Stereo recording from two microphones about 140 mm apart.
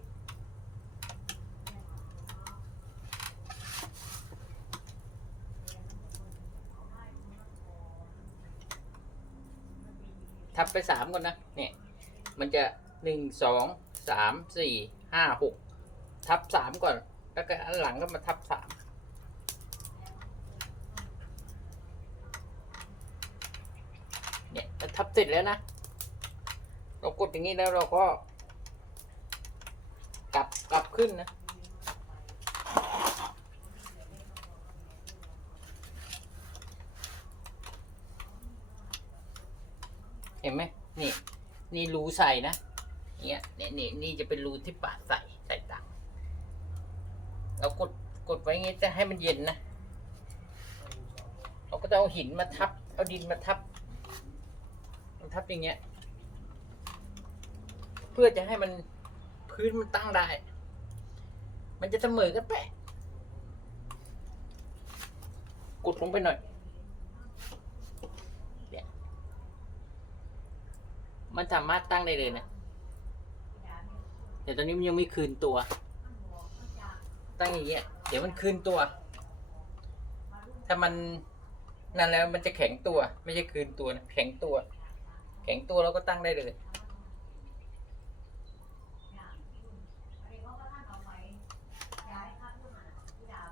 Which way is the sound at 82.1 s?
20° left (ahead or behind).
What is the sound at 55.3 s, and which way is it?
Speech, 20° left (ahead or behind).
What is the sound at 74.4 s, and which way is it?
Speech, 30° left (ahead or behind).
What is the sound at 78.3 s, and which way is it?
Speech, 25° left (ahead or behind).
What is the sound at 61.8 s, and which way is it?
Speech, 25° left (ahead or behind).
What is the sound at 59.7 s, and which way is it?
Speech, 25° left (ahead or behind).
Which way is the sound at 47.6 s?
20° left (ahead or behind).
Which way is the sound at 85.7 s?
20° left (ahead or behind).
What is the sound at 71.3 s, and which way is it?
Speech, 30° left (ahead or behind).